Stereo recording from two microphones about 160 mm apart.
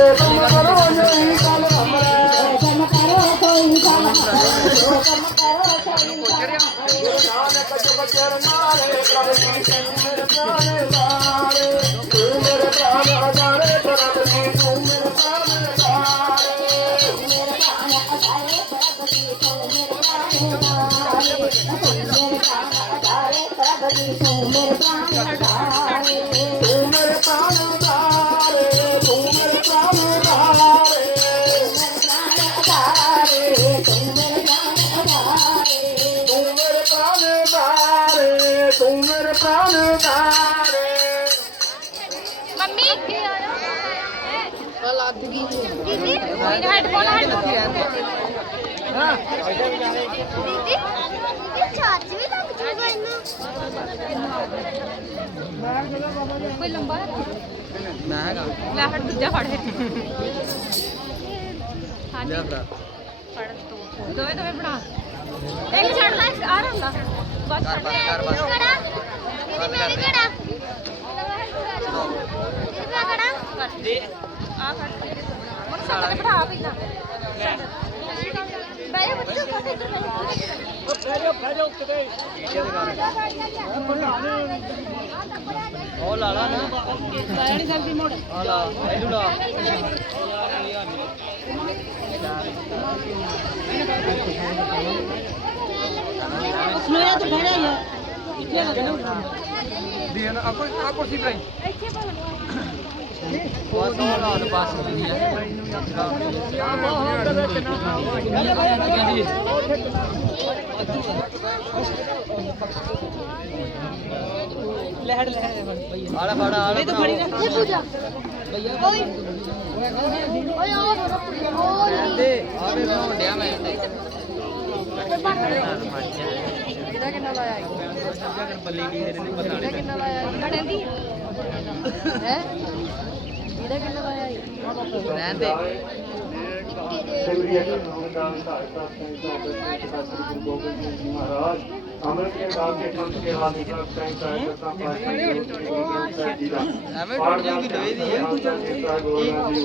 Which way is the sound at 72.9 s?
5° right (ahead or behind).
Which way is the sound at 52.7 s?
15° right (ahead or behind).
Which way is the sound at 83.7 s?
35° right (ahead or behind).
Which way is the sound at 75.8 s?
10° right (ahead or behind).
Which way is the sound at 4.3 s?
20° right (ahead or behind).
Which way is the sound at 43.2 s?
Centre (ahead or behind).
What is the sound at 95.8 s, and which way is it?
Children playing, 35° right (ahead or behind).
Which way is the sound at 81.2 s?
35° right (ahead or behind).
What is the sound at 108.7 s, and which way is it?
Speech, 45° right (ahead or behind).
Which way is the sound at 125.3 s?
50° right (ahead or behind).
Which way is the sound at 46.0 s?
15° right (ahead or behind).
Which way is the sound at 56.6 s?
5° right (ahead or behind).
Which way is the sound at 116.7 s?
40° right (ahead or behind).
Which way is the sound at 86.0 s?
10° right (ahead or behind).